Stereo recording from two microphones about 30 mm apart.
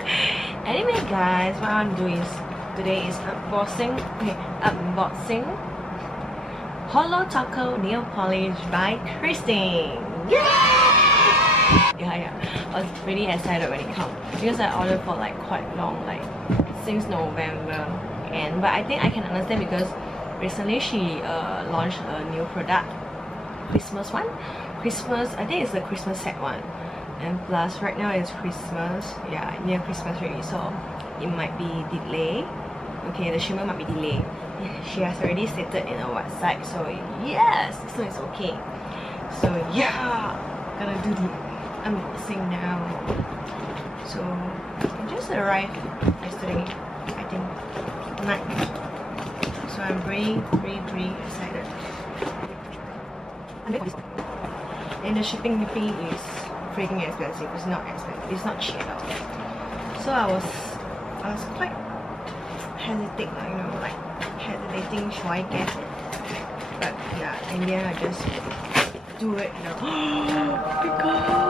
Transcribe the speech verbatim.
Anyway guys, what I'm doing is today is unboxing okay, unboxing Holo Taco nail polish by Christine. Yeah, yeah, yeah. I was really excited when it comes because I ordered for like quite long, like since November, and but I think I can understand because recently she uh, launched a new product, Christmas one. Christmas, I think it's the Christmas set one, and plus right now it's Christmas, yeah, near Christmas already, so it might be delayed. Okay, the shipment might be delayed. She has already stated in her website, so yes, so it's okay. So yeah, gonna do the unboxing now. So it just arrived yesterday, I think, night. So I'm really, really, really excited. And the shipping fee is freaking expensive. It's not expensive. It's not cheap at all. So I was, I was quite hesitant, you know, like hesitating. Should I get it? But yeah, in the end I just do it. You know. Oh my god!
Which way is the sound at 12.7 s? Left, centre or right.
Centre.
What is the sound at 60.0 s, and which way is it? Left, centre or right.
Speech, centre.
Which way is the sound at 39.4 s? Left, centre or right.
Centre.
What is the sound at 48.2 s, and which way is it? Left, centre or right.
Speech, centre.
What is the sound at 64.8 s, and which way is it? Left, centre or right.
Speech, centre.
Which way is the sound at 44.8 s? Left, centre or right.
Centre.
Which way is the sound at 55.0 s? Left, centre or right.
Centre.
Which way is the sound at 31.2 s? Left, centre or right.
Centre.